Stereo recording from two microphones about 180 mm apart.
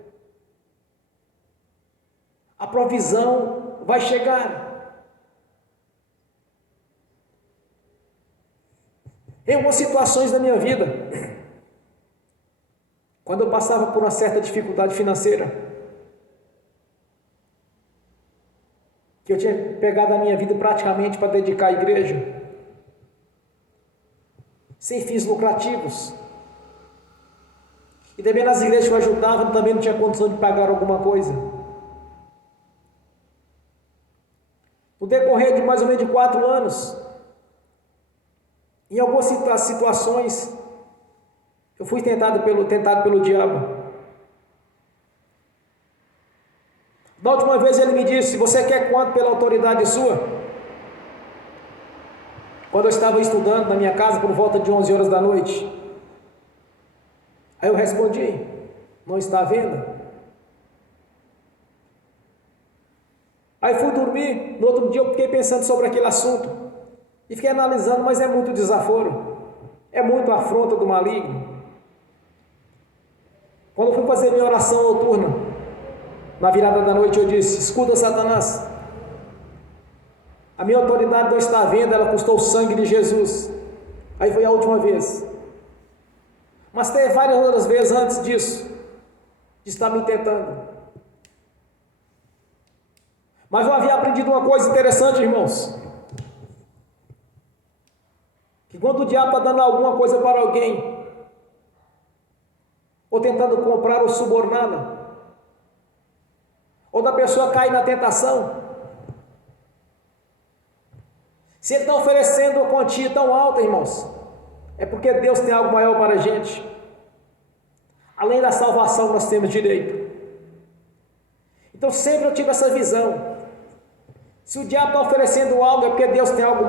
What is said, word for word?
A provisão vai chegar. Em algumas situações da minha vida, quando eu passava por uma certa dificuldade financeira, que eu tinha pegado a minha vida praticamente para dedicar à igreja, sem fins lucrativos, e também nas igrejas que eu ajudava também não tinha condição de pagar alguma coisa. No decorrer de mais ou menos de quatro anos, em algumas situações, eu fui tentado pelo, tentado pelo diabo. Da última vez ele me disse: você quer quanto pela autoridade sua? Quando eu estava estudando na minha casa por volta de onze horas da noite. Aí eu respondi: não está vendo? Aí fui dormir. No outro dia eu fiquei pensando sobre aquele assunto e fiquei analisando, mas é muito desaforo, é muito afronta do maligno. Quando eu fui fazer minha oração noturna, na virada da noite, eu disse: escuta, Satanás, a minha autoridade não está à venda, ela custou o sangue de Jesus. Aí foi a última vez. Mas teve várias outras vezes antes disso, de estar me tentando. Mas eu havia aprendido uma coisa interessante, irmãos, que quando o diabo está dando alguma coisa para alguém, ou tentando comprar ou suborná-la, ou da pessoa cair na tentação, se ele está oferecendo uma quantia tão alta, irmãos, é porque Deus tem algo maior para a gente. Além da salvação, nós temos direito. Então sempre eu tive essa visão: se o diabo está oferecendo algo, é porque Deus tem algo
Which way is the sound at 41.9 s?
55° left (ahead or behind).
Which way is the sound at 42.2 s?
55° left (ahead or behind).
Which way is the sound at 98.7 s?
55° left (ahead or behind).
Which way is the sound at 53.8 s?
55° left (ahead or behind).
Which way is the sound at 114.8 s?
50° left (ahead or behind).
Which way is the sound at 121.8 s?
55° left (ahead or behind).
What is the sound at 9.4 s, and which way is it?
A man's voice, 50° left (ahead or behind).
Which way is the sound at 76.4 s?
50° left (ahead or behind).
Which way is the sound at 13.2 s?
50° left (ahead or behind).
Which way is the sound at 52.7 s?
50° left (ahead or behind).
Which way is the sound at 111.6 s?
45° left (ahead or behind).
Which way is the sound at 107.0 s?
50° left (ahead or behind).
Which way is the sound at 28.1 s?
50° left (ahead or behind).